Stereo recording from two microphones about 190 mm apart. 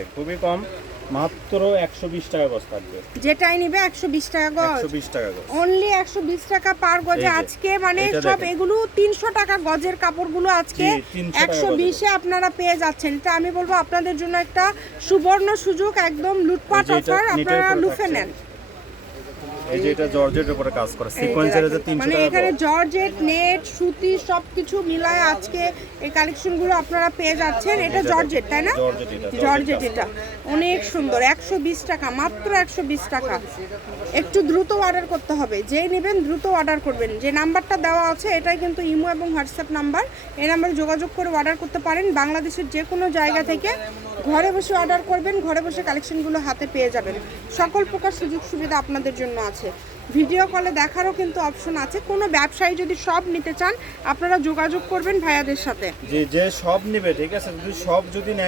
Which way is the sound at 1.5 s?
35° right (ahead or behind).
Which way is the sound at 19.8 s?
10° right (ahead or behind).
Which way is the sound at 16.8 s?
25° right (ahead or behind).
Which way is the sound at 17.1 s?
10° right (ahead or behind).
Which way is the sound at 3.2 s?
15° right (ahead or behind).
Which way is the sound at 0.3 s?
5° right (ahead or behind).